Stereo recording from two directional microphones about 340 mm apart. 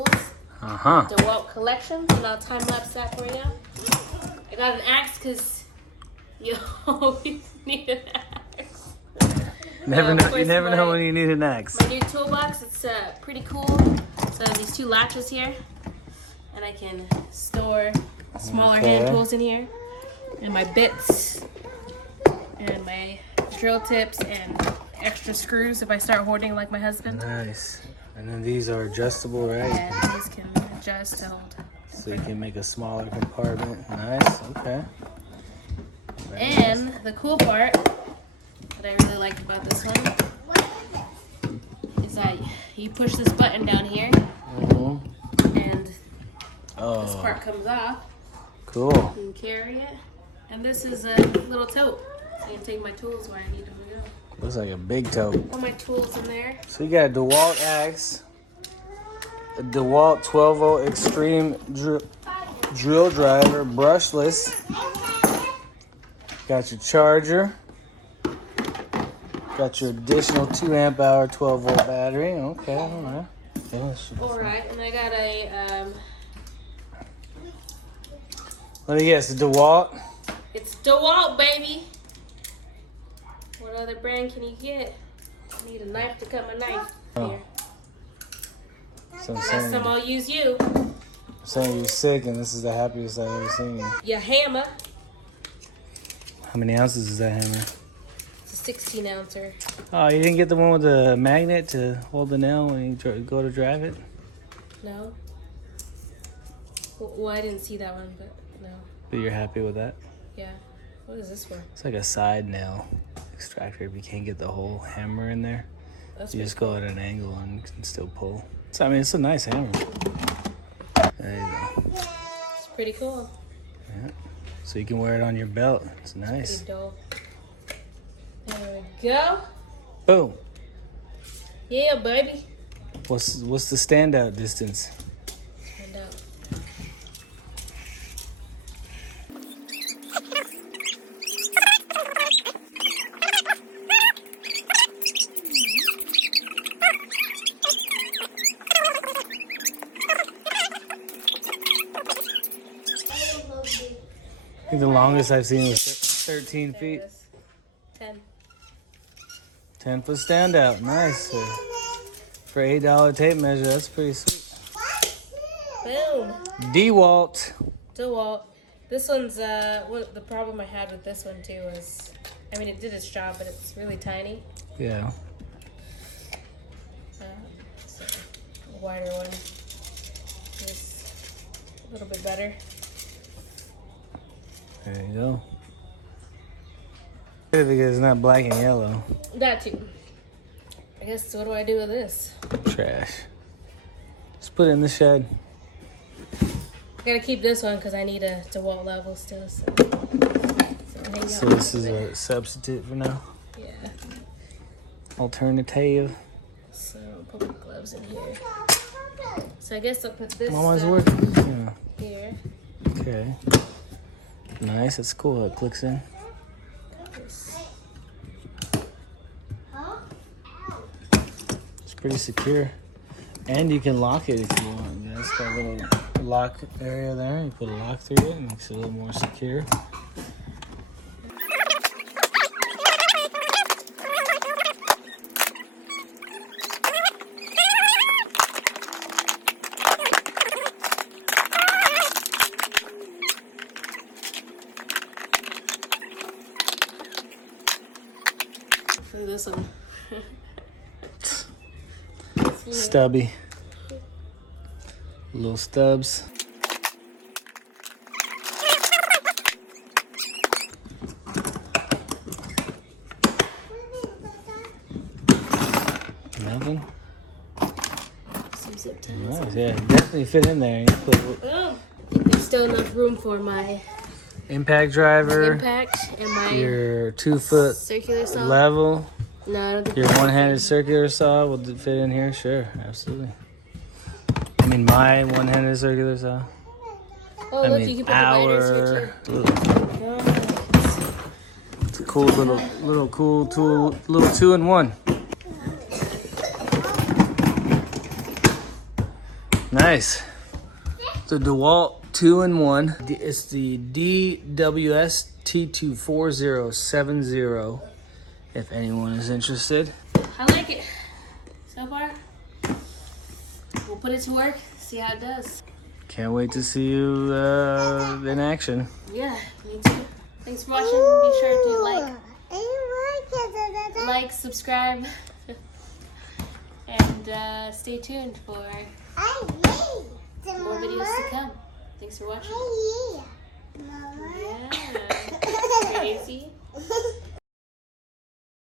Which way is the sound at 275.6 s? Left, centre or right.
Right.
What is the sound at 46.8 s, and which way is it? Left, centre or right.
Speech, centre.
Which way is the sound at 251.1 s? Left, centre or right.
Centre.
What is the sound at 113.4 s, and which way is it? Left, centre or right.
Speech, right.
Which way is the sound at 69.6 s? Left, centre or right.
Centre.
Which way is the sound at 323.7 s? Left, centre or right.
Centre.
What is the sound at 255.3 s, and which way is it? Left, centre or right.
Speech, centre.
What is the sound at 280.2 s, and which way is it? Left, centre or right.
Speech, centre.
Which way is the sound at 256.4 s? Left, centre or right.
Centre.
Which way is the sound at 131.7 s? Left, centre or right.
Centre.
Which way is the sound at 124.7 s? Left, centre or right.
Right.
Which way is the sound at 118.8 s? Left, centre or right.
Right.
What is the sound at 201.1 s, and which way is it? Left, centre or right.
Speech, right.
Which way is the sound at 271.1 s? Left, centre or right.
Centre.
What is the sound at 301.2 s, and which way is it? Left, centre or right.
Speech, centre.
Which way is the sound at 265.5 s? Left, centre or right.
Centre.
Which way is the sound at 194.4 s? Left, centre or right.
Right.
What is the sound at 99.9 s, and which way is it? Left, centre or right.
Speech, right.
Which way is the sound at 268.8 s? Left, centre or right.
Centre.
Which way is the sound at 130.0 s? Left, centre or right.
Right.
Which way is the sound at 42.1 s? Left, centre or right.
Centre.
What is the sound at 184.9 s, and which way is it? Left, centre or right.
A man's voice, right.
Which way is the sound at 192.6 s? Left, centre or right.
Right.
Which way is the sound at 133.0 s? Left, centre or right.
Right.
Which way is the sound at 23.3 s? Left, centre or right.
Right.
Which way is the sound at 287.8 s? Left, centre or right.
Right.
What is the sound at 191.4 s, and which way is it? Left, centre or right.
A woman's voice, centre.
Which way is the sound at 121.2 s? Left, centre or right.
Right.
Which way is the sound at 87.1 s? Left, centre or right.
Centre.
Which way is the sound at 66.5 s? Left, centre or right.
Centre.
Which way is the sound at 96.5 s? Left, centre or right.
Right.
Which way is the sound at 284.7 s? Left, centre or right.
Right.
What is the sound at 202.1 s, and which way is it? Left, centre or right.
Speech, centre.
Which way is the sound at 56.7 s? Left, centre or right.
Centre.